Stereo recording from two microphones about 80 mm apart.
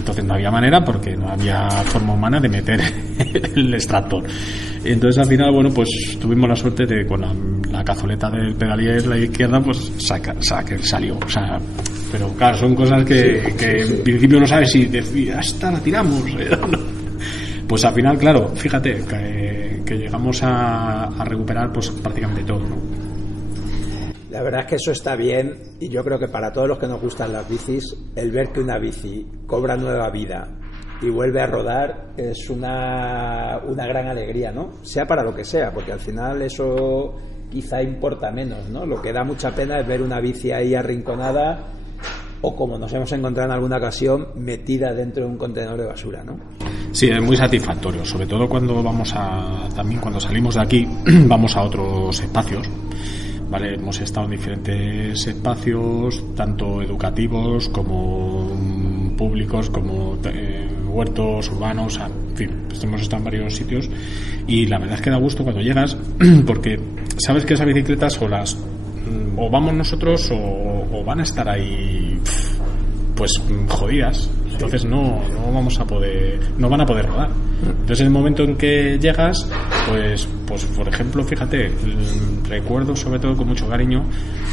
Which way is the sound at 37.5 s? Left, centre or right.
Left.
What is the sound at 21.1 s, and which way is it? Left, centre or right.
A man's voice, centre.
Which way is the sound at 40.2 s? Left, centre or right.
Left.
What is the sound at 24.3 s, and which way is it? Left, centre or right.
A man's voice, left.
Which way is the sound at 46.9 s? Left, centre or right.
Centre.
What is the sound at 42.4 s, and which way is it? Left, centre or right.
A man's voice, left.